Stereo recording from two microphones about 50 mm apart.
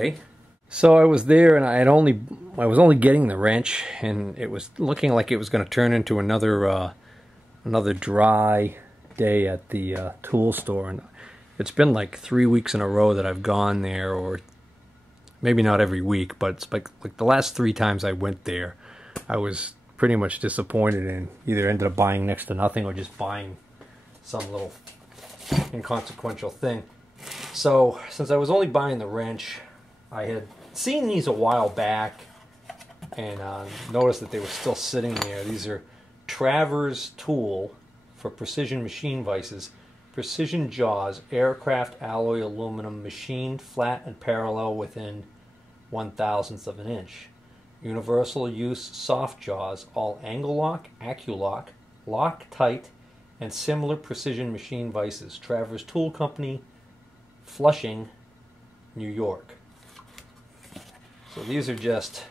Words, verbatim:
So I was there, and I had only I was only getting the wrench, and it was looking like it was going to turn into another uh, another dry day at the uh, tool store. And it's been like three weeks in a row that I've gone there, or maybe not every week, but it's like like the last three times I went there, I was pretty much disappointed and either ended up buying next to nothing or just buying some little inconsequential thing. So since I was only buying the wrench, I had seen these a while back and uh, noticed that they were still sitting there. These are Travers tool for precision machine vices, precision jaws, aircraft alloy aluminum, machined flat and parallel within one thousandth of an inch. Universal use soft jaws, all angle lock, AccuLock, Loctite, and similar precision machine vices. Travers Tool Company, Flushing, New York. So these are just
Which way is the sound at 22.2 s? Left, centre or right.
Right.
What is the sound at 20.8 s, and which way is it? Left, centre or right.
Speech, right.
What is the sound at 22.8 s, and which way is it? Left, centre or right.
Speech, centre.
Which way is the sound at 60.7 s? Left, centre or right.
Centre.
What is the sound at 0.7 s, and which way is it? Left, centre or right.
Speech, right.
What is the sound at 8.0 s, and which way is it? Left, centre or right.
Speech, right.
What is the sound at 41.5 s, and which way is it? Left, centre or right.
Speech, centre.